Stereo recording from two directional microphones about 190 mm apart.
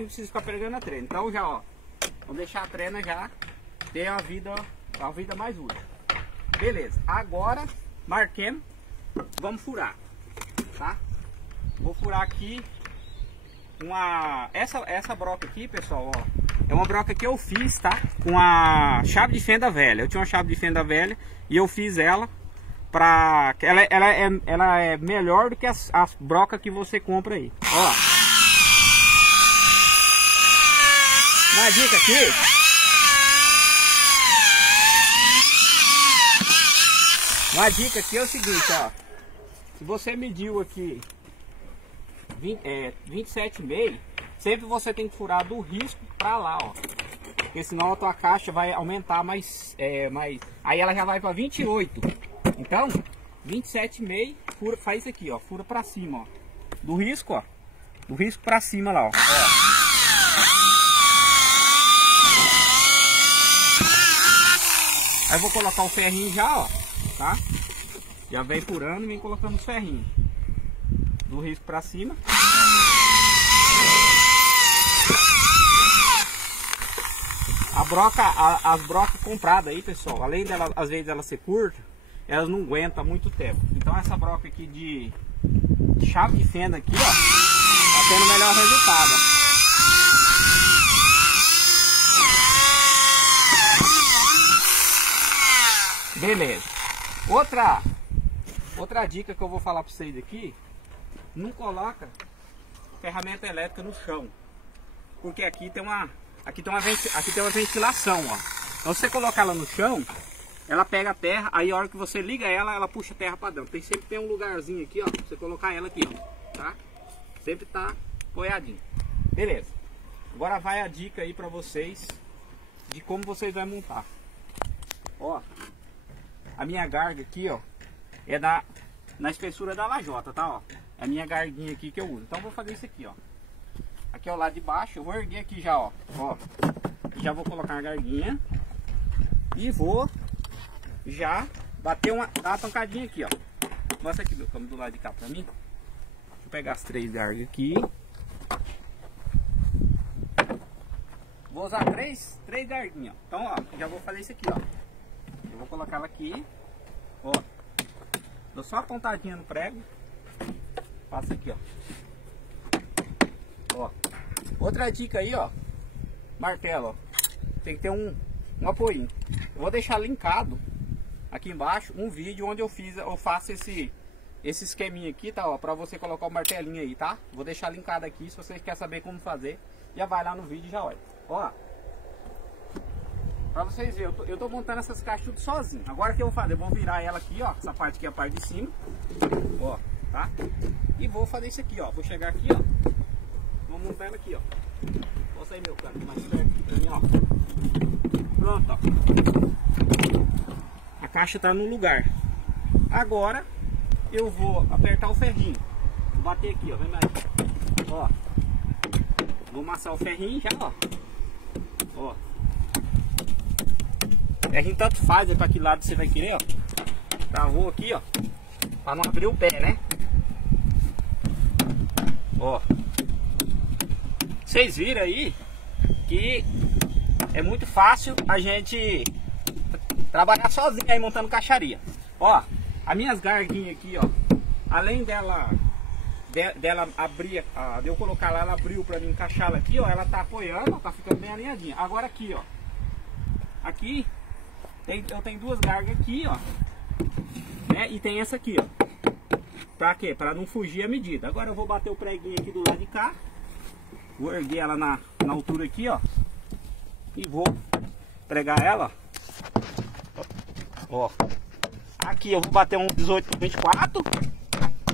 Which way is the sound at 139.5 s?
15° right (ahead or behind).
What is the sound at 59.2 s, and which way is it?
Drill, 5° right (ahead or behind).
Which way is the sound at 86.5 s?
5° left (ahead or behind).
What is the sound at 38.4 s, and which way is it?
Speech, 5° right (ahead or behind).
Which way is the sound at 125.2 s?
Centre (ahead or behind).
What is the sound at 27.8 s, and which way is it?
Drill, 5° right (ahead or behind).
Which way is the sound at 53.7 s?
50° right (ahead or behind).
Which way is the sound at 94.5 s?
5° right (ahead or behind).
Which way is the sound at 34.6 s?
Centre (ahead or behind).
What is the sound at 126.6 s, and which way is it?
Speech, 15° right (ahead or behind).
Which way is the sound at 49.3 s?
45° right (ahead or behind).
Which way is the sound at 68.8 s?
10° right (ahead or behind).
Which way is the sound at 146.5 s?
Centre (ahead or behind).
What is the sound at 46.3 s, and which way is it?
Speech, 15° right (ahead or behind).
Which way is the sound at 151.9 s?
10° right (ahead or behind).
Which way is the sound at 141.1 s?
Centre (ahead or behind).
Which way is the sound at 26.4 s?
5° right (ahead or behind).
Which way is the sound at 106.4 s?
5° right (ahead or behind).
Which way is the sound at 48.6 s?
20° right (ahead or behind).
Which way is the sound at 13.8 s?
5° right (ahead or behind).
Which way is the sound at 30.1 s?
Centre (ahead or behind).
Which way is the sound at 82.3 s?
15° right (ahead or behind).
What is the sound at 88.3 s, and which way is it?
Dental drill, centre (ahead or behind).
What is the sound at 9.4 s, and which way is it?
Speech, centre (ahead or behind).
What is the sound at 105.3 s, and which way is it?
Speech, 15° left (ahead or behind).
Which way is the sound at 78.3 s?
10° right (ahead or behind).